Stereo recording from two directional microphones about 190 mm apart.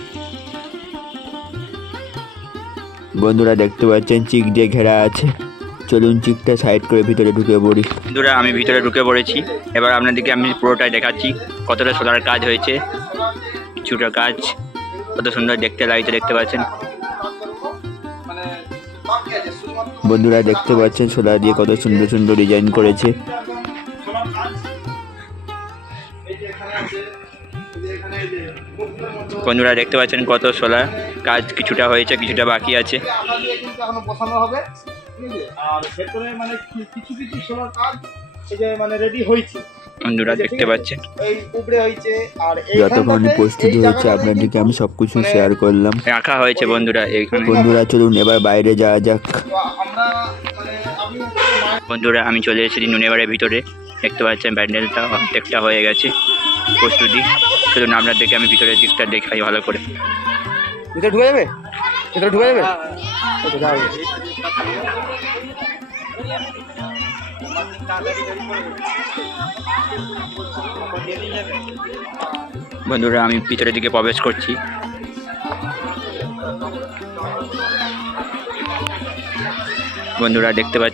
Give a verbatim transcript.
বন্ধুরা দেখতে পাচ্ছেন চিক দিয়ে ঘেরা আছে। চলুন চিকটা সাইড করে ভিতরে ঢুকে পড়ি। বন্ধুরা আমি ভিতরে ঢুকে পড়েছি। এবার আপনাদেরকে আমি পুরোটাই দেখাচ্ছি কতটা সোলার কাজ হয়েছে। কিছুটা কাজ কত সুন্দর দেখতে লাগছে, দেখতে পাচ্ছেন বন্ধুরা। দেখতে পাচ্ছেন সোলার দিয়ে কত সুন্দর সুন্দর ডিজাইন করেছে। বন্ধুরা দেখতে পাচ্ছেন কত সোলার কাজ কিছুটা হয়েছে, কিছুটা বাকি আছে। বসানো হবে আর ভেতরে মানে কিছু কিছু সোলার কাজ এই যে মানে রেডি হয়েছে। বন্ধুরা দেখতে পাচ্ছেন এই উপরে হয়েছে আর যতক্ষণ প্রস্তুতি হচ্ছে আপনাদেরকে আমি সবকিছু শেয়ার করলাম, রাখা হয়েছে বন্ধুরা এইখানে। বন্ধুরা চলুন এবার বাইরে যাওয়া যাক। আমরা মানে আমি বন্ধুরা আমি চলে এসেছি নুনেবাড়ির ভিতরে। দেখতে পাচ্ছেন প্যান্ডেলটা অর্ধেকটা হয়ে গেছে প্রস্তুতি। চলুন আপনাদেরকে আমি ভিতরের দিকটা দেখাই ভালো করে। ভিতরে ঢুকে যাবে, ভিতরে ঢুকে যাবে। বন্ধুরা আমি ভিতরের দিকে প্রবেশ করছি। বন্ধুরা দেখতে পাচ্ছি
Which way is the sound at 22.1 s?
30° left (ahead or behind).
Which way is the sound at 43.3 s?
45° left (ahead or behind).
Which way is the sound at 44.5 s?
45° left (ahead or behind).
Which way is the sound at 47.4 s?
45° left (ahead or behind).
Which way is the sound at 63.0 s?
30° right (ahead or behind).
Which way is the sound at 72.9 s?
15° left (ahead or behind).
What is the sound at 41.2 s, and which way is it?
Speech, 35° left (ahead or behind).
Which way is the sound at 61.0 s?
50° left (ahead or behind).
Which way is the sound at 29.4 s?
5° right (ahead or behind).